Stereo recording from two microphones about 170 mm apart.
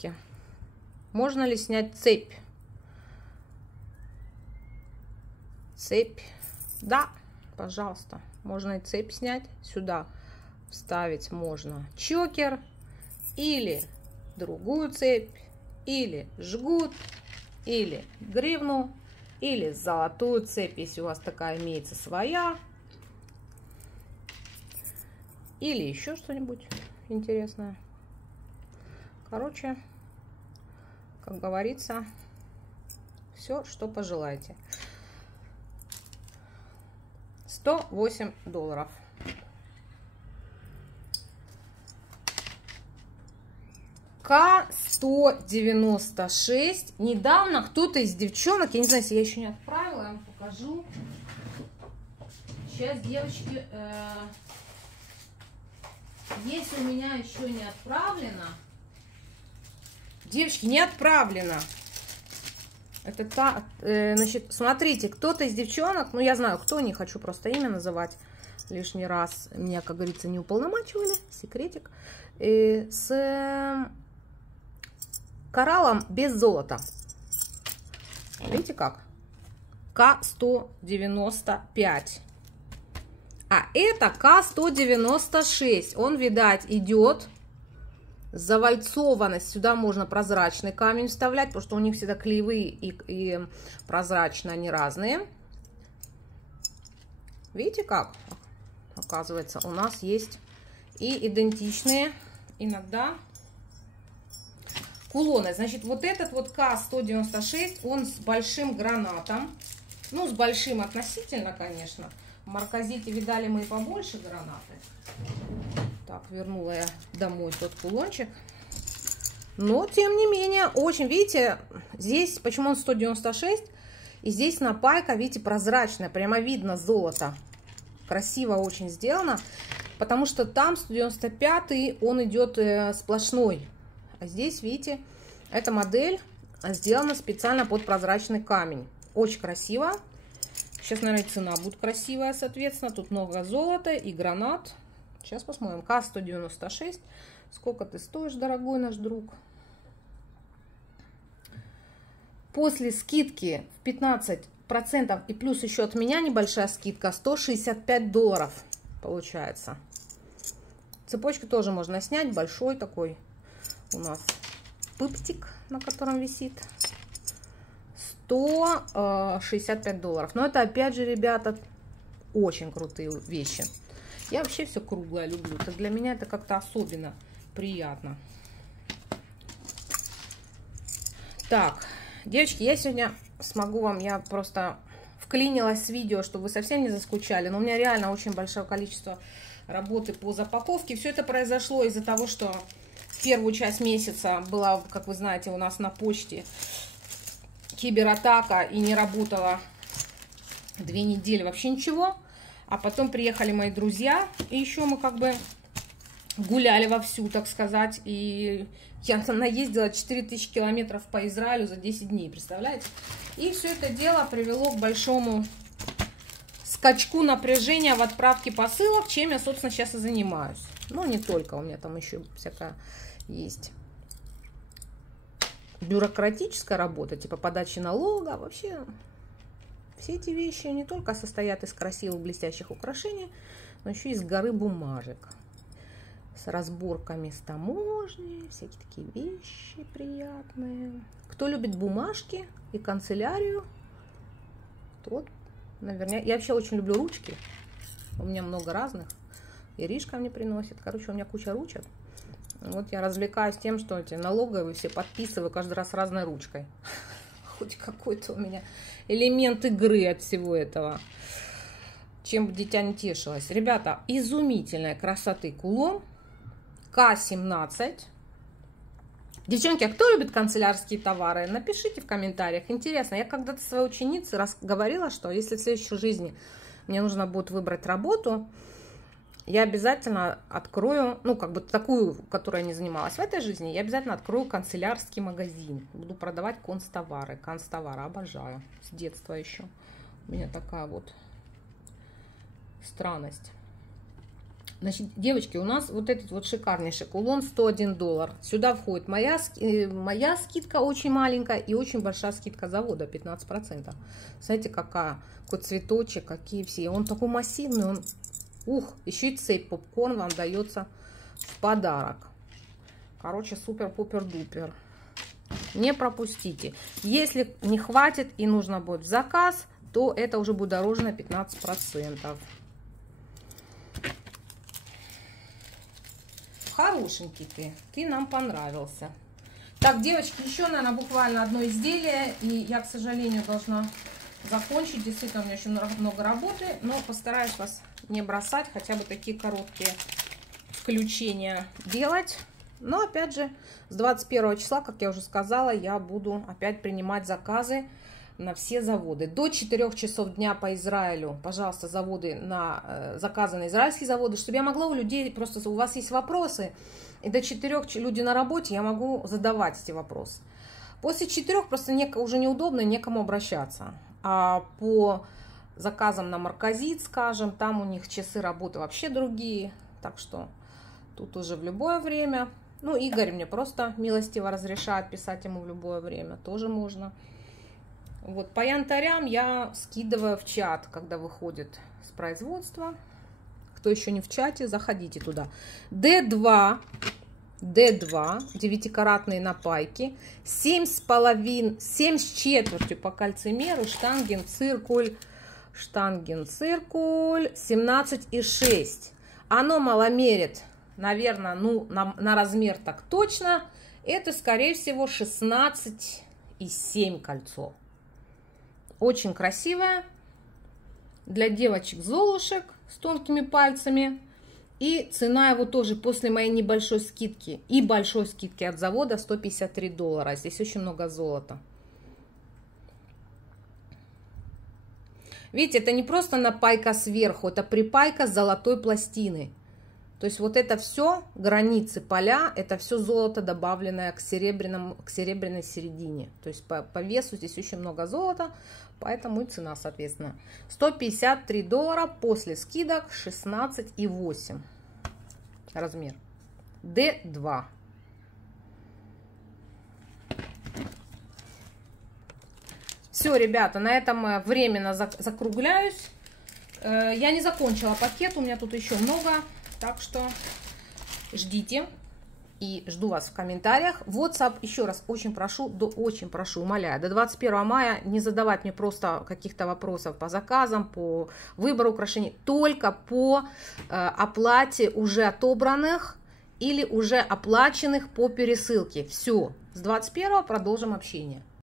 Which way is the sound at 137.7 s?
20° right (ahead or behind).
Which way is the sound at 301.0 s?
5° right (ahead or behind).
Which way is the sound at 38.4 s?
15° right (ahead or behind).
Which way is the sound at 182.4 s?
30° right (ahead or behind).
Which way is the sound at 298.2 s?
30° right (ahead or behind).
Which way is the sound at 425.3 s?
35° right (ahead or behind).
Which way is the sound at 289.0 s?
10° right (ahead or behind).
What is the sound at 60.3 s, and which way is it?
Speech, 25° right (ahead or behind).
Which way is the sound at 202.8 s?
50° right (ahead or behind).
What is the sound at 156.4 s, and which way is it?
A woman's voice, 20° right (ahead or behind).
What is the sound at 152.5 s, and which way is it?
A woman's voice, 25° left (ahead or behind).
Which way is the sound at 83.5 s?
30° right (ahead or behind).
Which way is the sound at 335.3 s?
70° right (ahead or behind).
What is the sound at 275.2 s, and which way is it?
A woman's voice, 20° right (ahead or behind).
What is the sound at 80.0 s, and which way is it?
A woman's voice, 45° right (ahead or behind).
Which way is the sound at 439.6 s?
10° left (ahead or behind).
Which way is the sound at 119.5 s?
20° right (ahead or behind).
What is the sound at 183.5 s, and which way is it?
Speech, 15° right (ahead or behind).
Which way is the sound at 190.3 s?
50° right (ahead or behind).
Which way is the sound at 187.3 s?
15° right (ahead or behind).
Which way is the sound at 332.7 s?
70° right (ahead or behind).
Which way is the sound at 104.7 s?
20° right (ahead or behind).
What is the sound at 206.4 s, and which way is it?
Speech, 35° right (ahead or behind).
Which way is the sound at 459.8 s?
60° right (ahead or behind).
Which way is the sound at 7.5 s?
5° right (ahead or behind).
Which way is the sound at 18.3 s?
10° left (ahead or behind).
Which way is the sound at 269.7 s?
Centre (ahead or behind).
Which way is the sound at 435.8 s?
15° right (ahead or behind).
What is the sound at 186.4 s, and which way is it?
Speech, 25° right (ahead or behind).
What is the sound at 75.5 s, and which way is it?
Speech, 15° right (ahead or behind).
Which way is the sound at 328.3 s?
35° right (ahead or behind).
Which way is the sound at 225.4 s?
15° right (ahead or behind).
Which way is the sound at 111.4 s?
45° right (ahead or behind).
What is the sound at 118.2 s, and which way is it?
Speech, 90° right.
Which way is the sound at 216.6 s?
20° right (ahead or behind).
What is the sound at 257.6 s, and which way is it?
Speech, 25° right (ahead or behind).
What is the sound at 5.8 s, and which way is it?
A woman's voice, centre (ahead or behind).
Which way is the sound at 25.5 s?
5° right (ahead or behind).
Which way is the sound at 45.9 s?
15° right (ahead or behind).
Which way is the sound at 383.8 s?
25° right (ahead or behind).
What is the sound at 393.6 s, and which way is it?
Speech, 45° right (ahead or behind).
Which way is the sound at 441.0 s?
10° right (ahead or behind).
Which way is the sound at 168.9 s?
20° left (ahead or behind).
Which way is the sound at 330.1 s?
70° right (ahead or behind).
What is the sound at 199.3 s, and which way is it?
Speech, 45° right (ahead or behind).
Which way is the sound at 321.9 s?
15° right (ahead or behind).